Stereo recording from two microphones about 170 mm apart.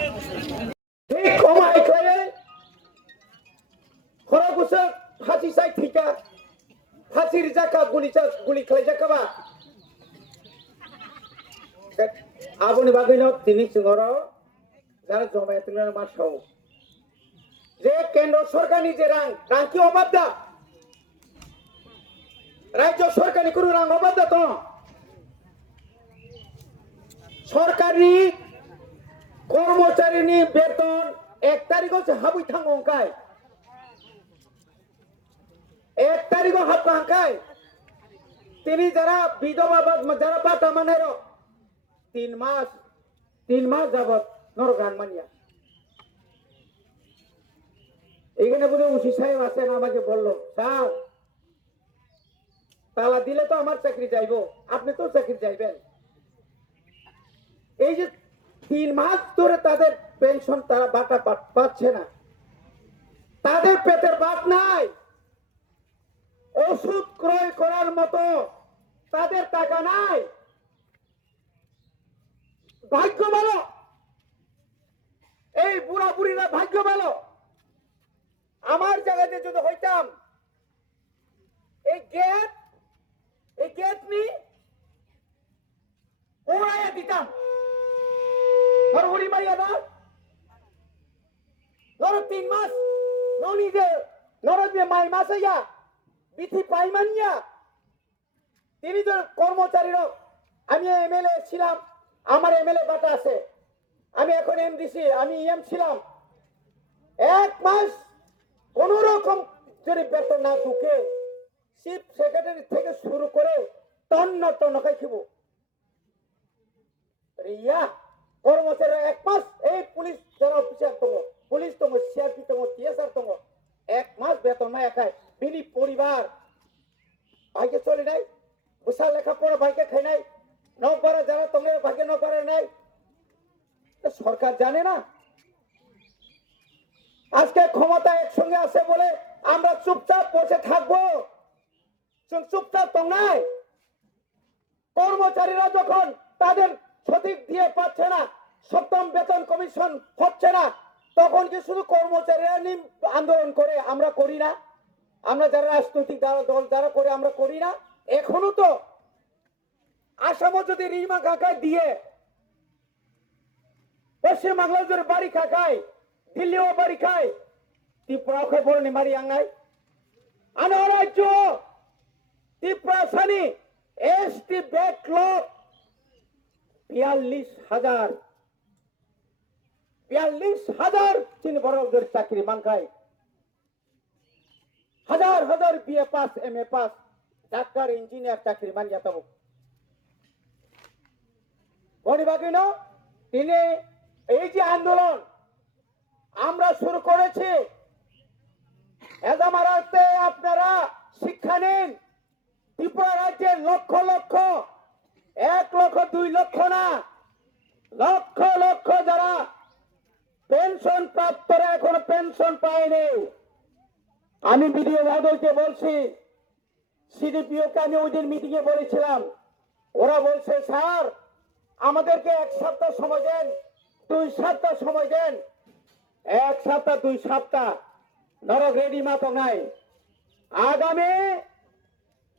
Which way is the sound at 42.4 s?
40° right (ahead or behind).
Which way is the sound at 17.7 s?
40° right (ahead or behind).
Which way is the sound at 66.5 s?
40° right (ahead or behind).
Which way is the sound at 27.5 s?
40° right (ahead or behind).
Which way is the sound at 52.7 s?
45° right (ahead or behind).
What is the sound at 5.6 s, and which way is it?
Speech, 45° right (ahead or behind).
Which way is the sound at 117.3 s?
45° right (ahead or behind).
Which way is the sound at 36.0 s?
40° right (ahead or behind).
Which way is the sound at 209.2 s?
35° right (ahead or behind).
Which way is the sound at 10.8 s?
45° right (ahead or behind).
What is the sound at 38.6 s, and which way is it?
A man's voice, 45° right (ahead or behind).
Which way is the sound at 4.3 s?
40° right (ahead or behind).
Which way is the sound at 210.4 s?
35° right (ahead or behind).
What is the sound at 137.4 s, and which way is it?
A man's voice, 40° right (ahead or behind).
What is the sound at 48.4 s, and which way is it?
A man's voice, 40° right (ahead or behind).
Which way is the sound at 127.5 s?
45° right (ahead or behind).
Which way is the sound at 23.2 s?
35° right (ahead or behind).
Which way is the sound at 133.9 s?
40° right (ahead or behind).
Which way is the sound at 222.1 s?
40° right (ahead or behind).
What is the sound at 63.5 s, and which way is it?
A man's voice, 40° right (ahead or behind).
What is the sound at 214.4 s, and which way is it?
A man's voice, 50° right (ahead or behind).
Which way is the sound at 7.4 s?
45° right (ahead or behind).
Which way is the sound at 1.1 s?
40° right (ahead or behind).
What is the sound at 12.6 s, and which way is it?
Speech, 35° right (ahead or behind).